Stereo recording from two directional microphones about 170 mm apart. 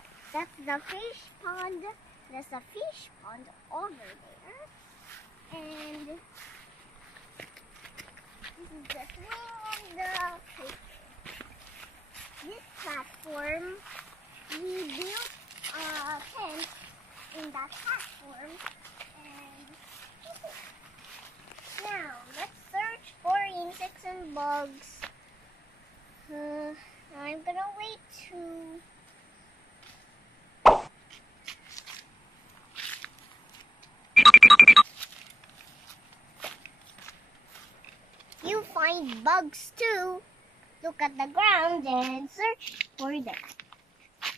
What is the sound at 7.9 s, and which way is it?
Walk, centre (ahead or behind).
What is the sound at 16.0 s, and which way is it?
A child's voice, 15° right (ahead or behind).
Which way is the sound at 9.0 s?
Centre (ahead or behind).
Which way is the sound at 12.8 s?
5° left (ahead or behind).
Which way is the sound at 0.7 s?
10° left (ahead or behind).